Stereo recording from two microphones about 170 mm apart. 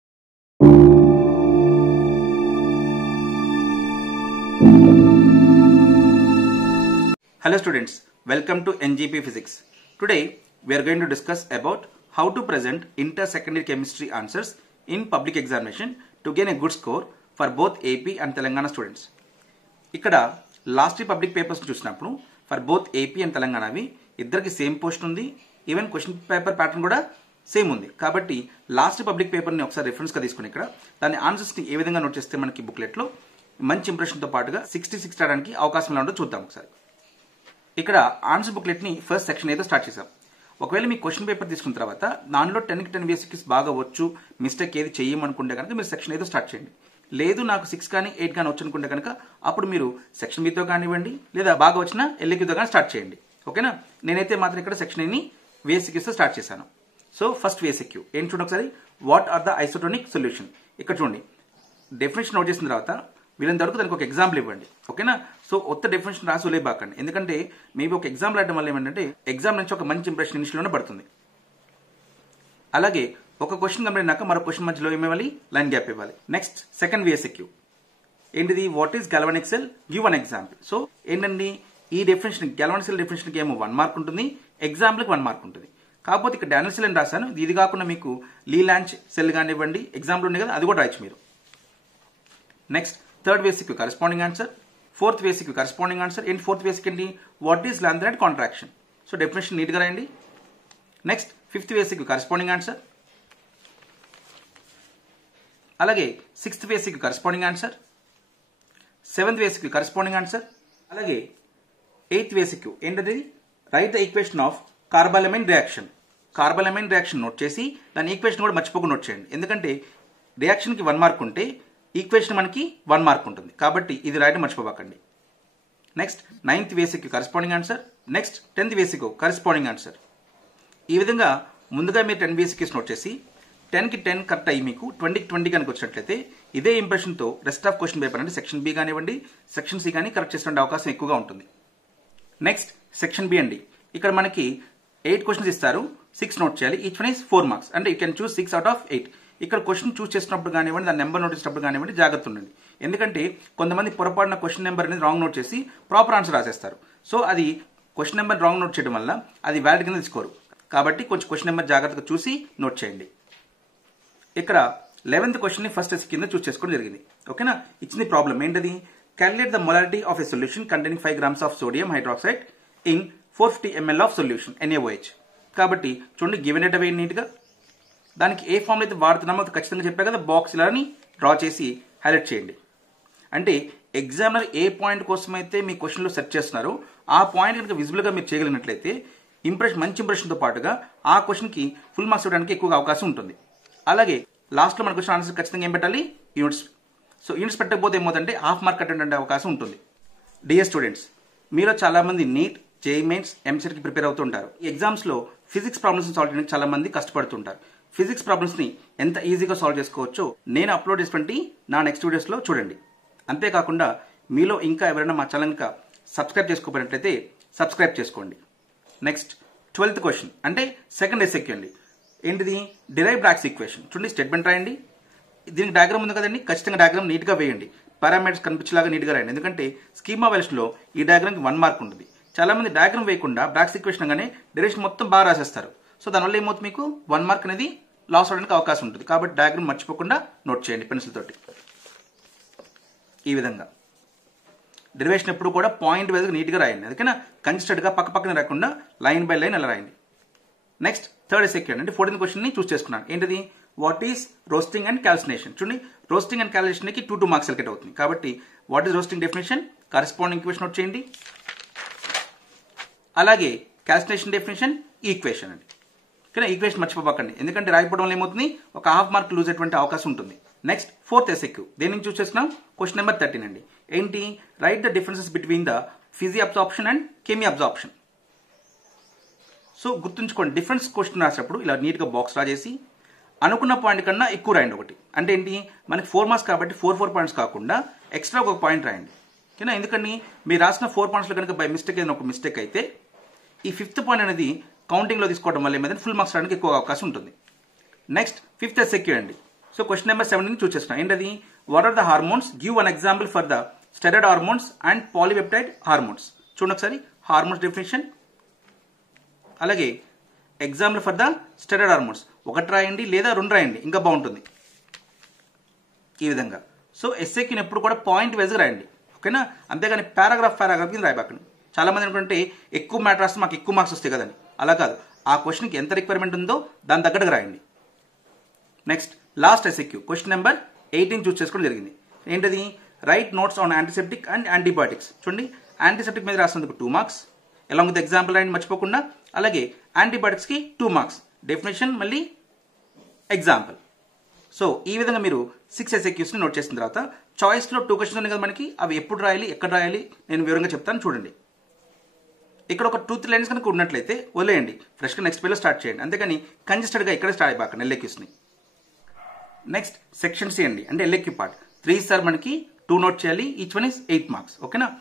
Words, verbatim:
Hello students, welcome to N G P Physics. Today we are going to discuss about how to present inter-secondary chemistry answers in public examination to gain a good score for both A P and Telangana students. ikkada last public papers chusinapudu for both A P and Telangana vi iddarki same post undi, even question paper pattern kuda same ఉంది. కాబట్టి last public పేపర్ని ఒకసారి రిఫరెన్స్గా తీసుకుని ఇక్కడ దాని ఆన్సర్స్ని ఏ విధంగా note చేస్తే మనకి బుక్లెట్లో మంచి ఇంప్రెషన్తో పాటుగా సిక్స్టీ సిక్స్ రావడానికి అవకాశం ఉందో చూద్దాం ఒకసారి. ఇక్కడ ఆన్సర్ బుక్లెట్ని ఫస్ట్ సెక్షన్ అయితే స్టార్ట్ చేసాం. ఒకవేళ మీ క్వశ్చన్ పేపర్ తీసుకున్న తర్వాత దానిలో టెన్కి టెన్ బేసిక్స్ బాగా వచ్చు, మిస్టేక్ ఏది చేయమనుకుంటే కనుక మీరు సెక్షన్ అయితే స్టార్ట్ చేయండి. లేదు నాకు సిక్స్ కానీ ఎయిట్ కానీ వచ్చు అనుకుంటే కనుక అప్పుడు మీరు సెక్షన్ బితో కానివ్వండి, లేదా బాగా వచ్చిన ఎల్ఏక్యూతో కానీ స్టార్ట్ చేయండి. ఓకేనా? నేనైతే మాత్రం ఇక్కడ సెక్షన్ ఎన్ని వేసిక్యూస్తో స్టార్ట్ చేశాను. సో ఫస్ట్ వేసిక్యూ ఏంటి చూడండి ఒకసారి. What are the isotonic solution? ఇక్కడ చూడండి డెఫినేషన్ నోట్ చేసిన తర్వాత వీళ్ళంత వరకు దానికి ఒక ఎగ్జాంపుల్ ఇవ్వండి. ఓకేనా? సో ఒత్త డెఫినేషన్ రాసి వదిలేబాకండి, ఎందుకంటే మేబీ ఒక ఎగ్జాంపుల్ రాయడం వల్ల ఏమంటే ఎగ్జామ్ నుంచి ఒక మంచి ఇంప్రెషన్ ఇనిషియల్లోనే పడుతుంది. అలాగే ఒక క్వశ్చన్ కంప్లీట్ అయినాక మరో క్వశ్చన్ మధ్యలో ఏమివ్వాలి? లైన్ గ్యాప్ ఇవ్వాలి. నెక్స్ట్ సెకండ్ వేసిక్యూ ఏంటిది? What is galvanic cell? Give one example. So ఏంటండి ఈ డెఫినేషన్ గాల్వానిక్ సెల్ డెఫినేషన్కి ఏమో వన్ మార్క్ ఉంటుంది, ఎగ్జాంపుల్కి వన్ మార్క్ ఉంటుంది. కాకపోతే ఇక్కడ డానియల్ సెల్ అని రాశాను, ఇది కాకుండా మీకు లీలాంచ్ సెల్ కానివ్వండి ఎగ్జాంపుల్ ఉంది కదా, అది కూడా రాయొచ్చు మీరు. Next third వేసిక్యూ corresponding answer. Fourth వేసిక్యూ corresponding answer. ఏంటి ఫోర్త్ వేసిక్ ఏంటి? What is lanthanide contraction? So definition నీట్గా రాయండి. Next fifth వేసిక్యూ corresponding answer. అలాగే sixth వేసిక్యూ corresponding answer. Seventh వేసిక్యూ corresponding answer. అలాగే ఎయిత్ వేసిక్యూ ఏంటది? Right the equation of కార్బోలమైన్ reaction. కార్బోలమైన్ reaction note చేసి దాని equation కూడా మర్చిపోకుండా నోట్ చేయండి, ఎందుకంటే రియాక్షన్కి వన్ మార్క్ ఉంటే ఈక్వేషన్ మనకి వన్ మార్క్ ఉంటుంది. కాబట్టి ఇది రాయడం మర్చిపోబాకండి. Next ninth వేసిక్ corresponding answer. Next tenth వేసిక్ corresponding answer. ఈ విధంగా ముందుగా మీరు టెన్ బేసిక్స్ నోట్ చేసి టెన్కి టెన్ కరెక్ట్ అయ్యి మీకు ట్వంటీకి ట్వంటీ కనుక వచ్చినట్లయితే ఇదే ఇంప్రెషన్తో రెస్ట్ ఆఫ్ క్వశ్చన్ పేపర్ అంటే సెక్షన్ బి కానివ్వండి, సెక్షన్ సి కానీ కరెక్ట్ చేసే అవకాశం ఎక్కువగా ఉంటుంది. నెక్స్ట్ సెక్షన్ బి అండి. ఇక్కడ మనకి ఎయిట్ క్వశ్చన్స్ ఇస్తారు, సిక్స్ నోట్ చేయాలి. Each one is four marks, అంటే you can choose six out of eight. ఇక్కడ క్వశ్చన్ చూస్ చేసినప్పుడు కానివ్వండి, దాని నెంబర్ నోట్ చేసినప్పుడు కానివ్వండి జాగ్రత్త ఉండండి, ఎందుకంటే కొంతమంది పొరపాటున క్వశ్చన్ నెంబర్ అనేది రాంగ్ నోట్ చేసి ప్రాపర్ ఆన్సర్ రాసేస్తారు. సో అది క్వశ్చన్ నెంబర్ రాంగ్ నోట్ చేయడం వల్ల అది వ్యాలిడ్ కింద తీసుకోరు. కాబట్టి కొంచెం క్వశ్చన్ నెంబర్ జాగ్రత్తగా చూసి నోట్ చేయండి. ఇక్కడ లెవెన్త్ క్వశ్చన్ ని ఫస్ట్ కింద చూస్ చేసుకోవడం జరిగింది. ఓకేనా? ఇచ్చింది ప్రాబ్లం ఏంటది? Calculate the molarity of a solution containing five grams of sodium hydroxide in four fifty ML of solution N A oh H. కాబట్టి చూడండి గివెన్ డేటా వేయండి నీట్గా. దానికి ఏ ఫామ్లో అయితే వాడుతున్నామో అది ఖచ్చితంగా చెప్పా కదా, బాక్స్ ఇలా డ్రా చేసి హైలైట్ చేయండి. అంటే ఎగ్జామినర్ ఏ పాయింట్ కోసం అయితే మీ క్వశ్చన్లో సెర్చ్ చేస్తున్నారో ఆ పాయింట్ కనుక విజిబుల్గా మీరు చేయగలిగినట్లయితే ఇంప్రెషన్ మంచి ఇంప్రెషన్తో పాటుగా ఆ క్వశ్చన్కి ఫుల్ మార్క్స్ ఇవ్వడానికి ఎక్కువగా అవకాశం ఉంటుంది. అలాగే లాస్ట్లో మన క్వశ్చన్ ఆన్సర్ ఖచ్చితంగా ఏం పెట్టాలి? యూనిట్స్. సో యూనిట్స్ పెట్టకపోతే ఏమవుతుందంటే హాఫ్ మార్క్ అటెండ్ అయ్యే అవకాశం ఉంటుంది. డియర్ స్టూడెంట్స్, మీలో చాలా మంది నీట్, జేఈఈ మెయిన్స్, ఎంసెట్కి ప్రిపేర్ అవుతుంటారు. ఈ ఎగ్జామ్స్లో ఫిజిక్స్ ప్రాబ్లమ్స్ సాల్వ్ చేయడానికి చాలా మంది కష్టపడుతుంటారు. ఫిజిక్స్ ప్రాబ్లమ్స్ని ఎంత ఈజీగా సాల్వ్ చేసుకోవచ్చో నేను అప్లోడ్ చేసినటువంటి నా నెక్స్ట్ వీడియోస్లో చూడండి. అంతేకాకుండా మీలో ఇంకా ఎవరైనా మా ఛానల్ ఇంకా సబ్స్క్రైబ్ చేసుకోకపోయినట్లయితే సబ్స్క్రైబ్ చేసుకోండి. నెక్స్ట్ ట్వెల్త్ క్వశ్చన్ అంటే సెకండ్ ఎస్ఎక్యూ అండి. ఏంటిది? Derived Bragg's equation. చూడండి, స్టేట్మెంట్ రాయండి. దీనికి డయాగ్రామ్ ఉంది కదండి, ఖచ్చితంగా డయాగ్రామ్ నీట్గా వేయండి. పారామీటర్స్ కనిపించేలాగా నీట్గా రాయండి. ఎందుకంటే స్కీమా వెల్స్లో ఈ డయాగ్రామ్కి వన్ మార్క్ ఉంటుంది. చాలా మంది డయాగ్రామ్ వేయకుండా బ్రాగ్స్ ఈక్వేషన్ అనగానే డైరెక్షన్ మొత్తం బాగా రాసేస్తారు. సో దానివల్ల ఏమవుతుంది, మీకు వన్ మార్క్ అనేది లాస్ అవడానికి అవకాశం ఉంటుంది. కాబట్టి డయాగ్రామ్ మర్చిపోకుండా నోట్ చేయండి పెన్సిల్ తోటి. ఈ విధంగా డెరివేషన్ ఎప్పుడు కూడా పాయింట్ వైజ్గా నీట్గా రాయండి. అందుకైనా కన్సిస్టెంట్గా పక్క పక్కన రాకుండా లైన్ బై లైన్ అలా రాయండి. నెక్స్ట్ థర్డ్ సెకండ్ అంటే ఫోర్టీన్త్ క్వశ్చన్ని చూస్ చేసుకున్నాను. ఏంటిది? What is roasting and calcination. చూడండి, roasting and క్యాల్సినేషన్కి two two marks select అవుతుంది. కాబట్టి what is roasting definition, corresponding equation note చేయండి. అలాగే క్యాల్సినేషన్ డెఫినేషన్ ఈక్వేషన్ అండి. కానీ ఈక్వేషన్ మర్చిపోకండి, ఎందుకంటే రాయకపోవడం వల్ల ఏమవుతుంది, ఒక హాఫ్ మార్క్ లూజ్ అయ్యేటువంటి అవకాశం ఉంటుంది. నెక్స్ట్ ఫోర్త్ ఎస్ఎక్యూ, దేని నుంచి చూస్ చేసుకున్నాం? క్వశ్చన్ నెంబర్ థర్టీన్ అండి. ఏంటి? Right the differences between the Fiji absorption and కెమీ absorption. So గుర్తుంచుకోండి, డిఫరెన్స్ క్వశ్చన్ రాసేటప్పుడు ఇలా నీట్గా బాక్స్ డ్రా చేసి అనుకున్న పాయింట్ కన్నా ఎక్కువ రాయండి ఒకటి. అంటే ఏంటి, మనకి ఫోర్ మార్క్స్ కాబట్టి ఫోర్ ఫోర్ పాయింట్స్ కాకుండా ఎక్స్ట్రా ఒక పాయింట్ రాయండి. ఓకేనా? ఎందుకని మీరు రాసిన ఫోర్ పాయింట్స్లో కనుక బై మిస్టేక్ ఏదైనా ఒక మిస్టేక్ అయితే ఈ ఫిఫ్త్ పాయింట్ అనేది కౌంటింగ్లో తీసుకోవడం వల్ల ఏమైతే ఫుల్ మార్క్స్ రావడానికి ఎక్కువ అవకాశం ఉంటుంది. నెక్స్ట్ ఫిఫ్త్ ఎస్ఎక్యూ అండి. సో క్వశ్చన్ నెంబర్ సెవెంటీన్ చూస్ చేసుకున్నాం. ఏంటది? What are the hormones? Give one example for the steroid hormones and polypeptide hormones. చూడండి ఒకసారి, హార్మోన్స్ డెఫినేషన్ అలాగే example for the steroid hormones ఒకటి రాయండి లేదా రెండు రాయండి, ఇంకా బాగుంటుంది. ఈ విధంగా సో ఎస్ఏక్యూని ఎప్పుడు కూడా పాయింట్ వైజ్గా రాయండి. ఓకేనా? అంతేగాని పారాగ్రాఫ్ పారాగ్రాఫ్ కింద రాయబాకండి. చాలా మంది ఏంటంటే ఎక్కువ మ్యాటర్ రాస్తే మాకు ఎక్కువ మార్క్స్ వస్తాయి కదండి, అలా కాదు. ఆ క్వశ్చన్కి ఎంత రిక్వైర్మెంట్ ఉందో దాని తగ్గట్టుగా రాయండి. Next last SAQ question number eighteen చూస్ చేసుకోవడం జరిగింది. ఏంటది? Right notes on antiseptic and antibiotics. చూడండి, యాంటీసెప్టిక్ మీద రాసినందుకు two marks, along with example రాయండి మర్చిపోకుండా. అలాగే యాంటీబయాటిక్స్కి టూ మార్క్స్, డెఫినేషన్ మళ్ళీ ఎగ్జాంపుల్. సో ఈ విధంగా మీరు సిక్స్ ఎస్ఎక్యూస్ని నోట్ చేసిన తర్వాత చాయిస్లో టూ క్వశ్చన్స్ ఉన్నాయి కదా మనకి, అవి ఎప్పుడు రాయాలి, ఎక్కడ రాయాలి నేను వివరంగా చెప్తాను చూడండి. ఇక్కడ ఒక టూ త్రీ లైన్స్ కనుక ఉన్నట్లయితే వదిలేయండి, ఫ్రెష్గా నెక్స్ట్ పేజ్లో స్టార్ట్ చేయండి. అంతేగాని కంజెస్టెడ్గా ఇక్కడ స్టార్ట్ అయిపోకండి ఎల్ఎక్యూస్ని. నెక్స్ట్ సెక్షన్ సి అండి, అంటే ఎల్ఎక్యూ పార్ట్ త్రీ సార్ మనకి టూ నోట్ చేయాలి, each one is eight marks. ఓకేనా?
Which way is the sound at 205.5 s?
5° right (ahead or behind).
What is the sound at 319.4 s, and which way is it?
Speech, 5° right (ahead or behind).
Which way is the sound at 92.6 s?
10° right (ahead or behind).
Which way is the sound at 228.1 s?
5° right (ahead or behind).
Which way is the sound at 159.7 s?
5° right (ahead or behind).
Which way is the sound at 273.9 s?
10° right (ahead or behind).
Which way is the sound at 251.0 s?
10° right (ahead or behind).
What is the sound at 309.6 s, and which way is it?
Speech, 5° right (ahead or behind).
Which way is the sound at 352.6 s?
5° right (ahead or behind).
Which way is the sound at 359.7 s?
10° right (ahead or behind).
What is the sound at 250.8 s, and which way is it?
Speech, 10° right (ahead or behind).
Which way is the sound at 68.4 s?
10° right (ahead or behind).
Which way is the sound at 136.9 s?
10° right (ahead or behind).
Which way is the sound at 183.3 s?
10° right (ahead or behind).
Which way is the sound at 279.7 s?
5° right (ahead or behind).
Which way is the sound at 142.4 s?
10° right (ahead or behind).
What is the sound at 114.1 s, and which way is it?
Speech, 20° right (ahead or behind).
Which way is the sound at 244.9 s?
5° right (ahead or behind).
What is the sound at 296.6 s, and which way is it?
Speech, 5° right (ahead or behind).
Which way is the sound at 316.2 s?
5° right (ahead or behind).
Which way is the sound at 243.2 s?
5° right (ahead or behind).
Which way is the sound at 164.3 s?
10° right (ahead or behind).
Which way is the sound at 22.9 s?
5° right (ahead or behind).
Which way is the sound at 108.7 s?
10° right (ahead or behind).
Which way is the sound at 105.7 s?
10° right (ahead or behind).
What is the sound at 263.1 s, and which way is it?
Speech, 10° right (ahead or behind).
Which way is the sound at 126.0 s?
10° right (ahead or behind).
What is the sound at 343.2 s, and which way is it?
Speech, centre (ahead or behind).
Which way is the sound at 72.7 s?
5° right (ahead or behind).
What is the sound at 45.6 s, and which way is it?
Speech, 5° right (ahead or behind).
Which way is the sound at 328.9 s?
10° right (ahead or behind).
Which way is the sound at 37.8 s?
10° right (ahead or behind).